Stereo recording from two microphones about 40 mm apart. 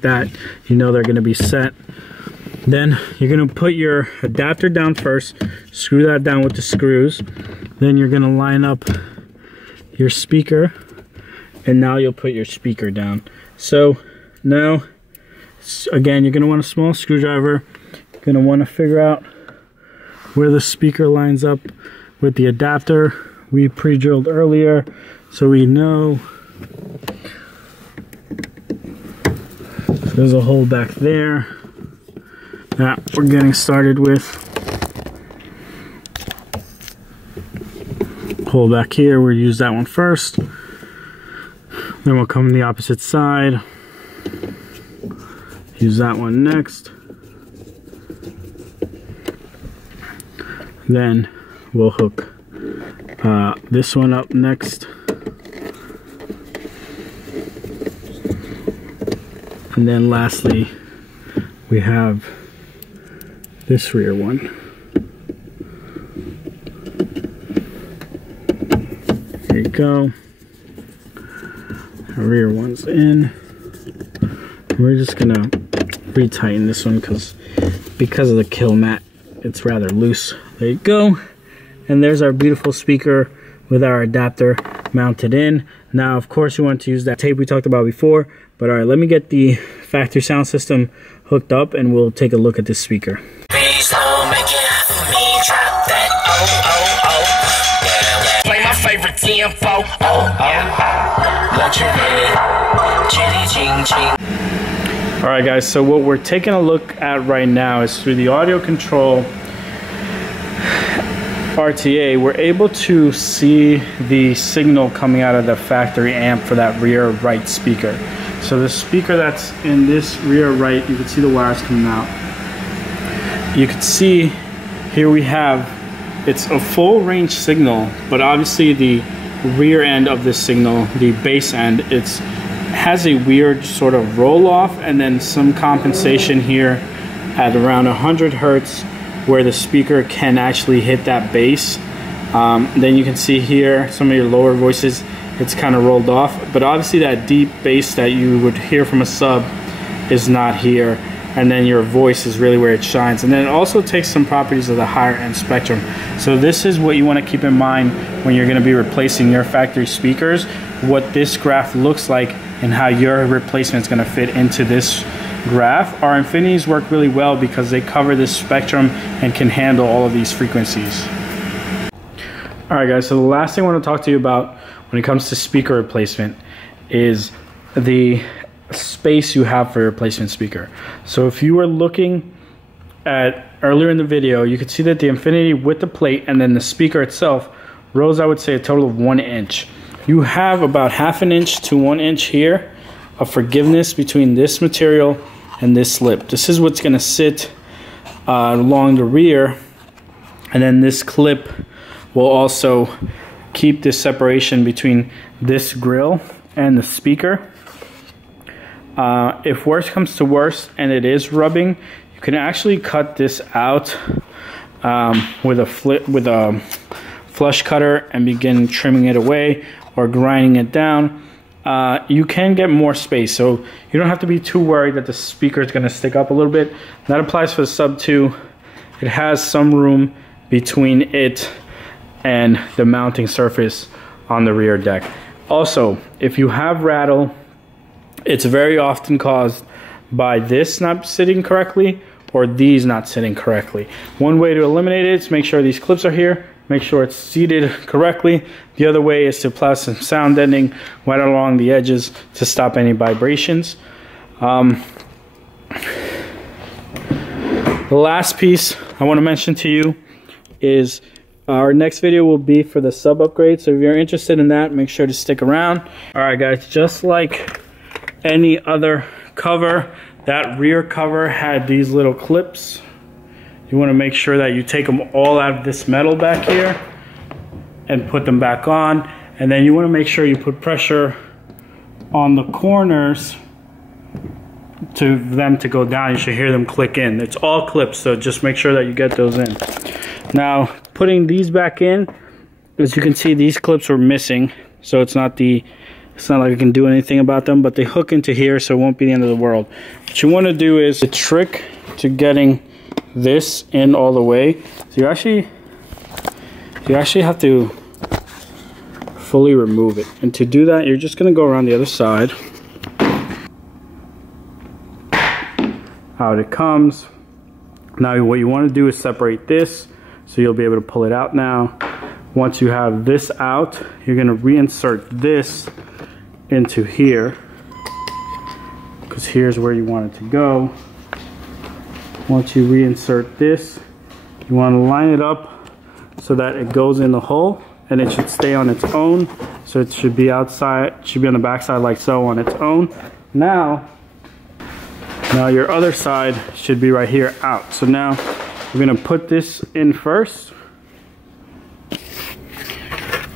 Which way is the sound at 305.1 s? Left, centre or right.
Left.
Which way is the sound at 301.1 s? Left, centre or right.
Centre.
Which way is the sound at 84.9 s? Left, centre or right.
Centre.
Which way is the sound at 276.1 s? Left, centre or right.
Left.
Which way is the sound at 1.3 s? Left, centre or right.
Left.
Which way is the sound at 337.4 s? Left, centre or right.
Right.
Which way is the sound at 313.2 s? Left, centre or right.
Centre.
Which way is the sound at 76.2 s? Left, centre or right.
Left.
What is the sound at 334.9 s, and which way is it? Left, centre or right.
Speech, right.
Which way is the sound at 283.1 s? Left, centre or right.
Left.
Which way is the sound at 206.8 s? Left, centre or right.
Right.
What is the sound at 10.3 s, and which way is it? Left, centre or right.
Speech, centre.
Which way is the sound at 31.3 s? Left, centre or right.
Centre.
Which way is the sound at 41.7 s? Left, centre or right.
Centre.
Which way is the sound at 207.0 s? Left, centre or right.
Right.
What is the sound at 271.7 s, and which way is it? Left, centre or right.
Speech, left.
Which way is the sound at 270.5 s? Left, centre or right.
Centre.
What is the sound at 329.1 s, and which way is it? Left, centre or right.
Speech, right.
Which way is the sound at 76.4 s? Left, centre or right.
Centre.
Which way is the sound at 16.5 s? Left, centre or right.
Left.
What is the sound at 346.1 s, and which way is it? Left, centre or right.
Speech, centre.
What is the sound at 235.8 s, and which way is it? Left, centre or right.
Speech, centre.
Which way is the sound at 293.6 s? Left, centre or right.
Centre.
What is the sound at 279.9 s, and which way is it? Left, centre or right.
Speech, left.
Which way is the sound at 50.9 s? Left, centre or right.
Centre.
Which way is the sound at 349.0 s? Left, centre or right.
Right.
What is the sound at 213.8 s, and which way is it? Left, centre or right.
Speech, right.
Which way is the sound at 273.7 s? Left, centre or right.
Left.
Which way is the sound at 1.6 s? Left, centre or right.
Centre.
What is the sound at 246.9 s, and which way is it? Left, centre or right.
Speech, right.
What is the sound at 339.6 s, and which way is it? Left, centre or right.
Speech, right.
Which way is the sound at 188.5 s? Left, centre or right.
Centre.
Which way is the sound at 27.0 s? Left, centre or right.
Centre.